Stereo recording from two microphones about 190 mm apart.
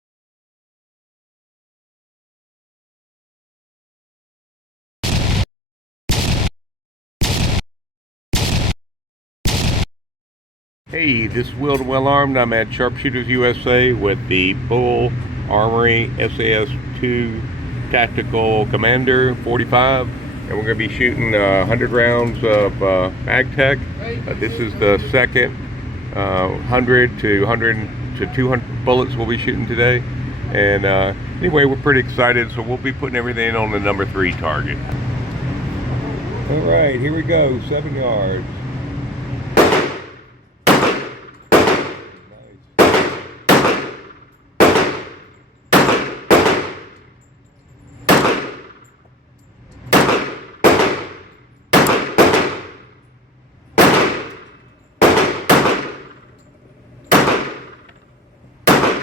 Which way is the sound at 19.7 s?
25° right (ahead or behind).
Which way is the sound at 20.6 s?
10° right (ahead or behind).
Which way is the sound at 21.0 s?
5° left (ahead or behind).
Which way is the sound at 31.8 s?
15° right (ahead or behind).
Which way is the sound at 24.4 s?
15° right (ahead or behind).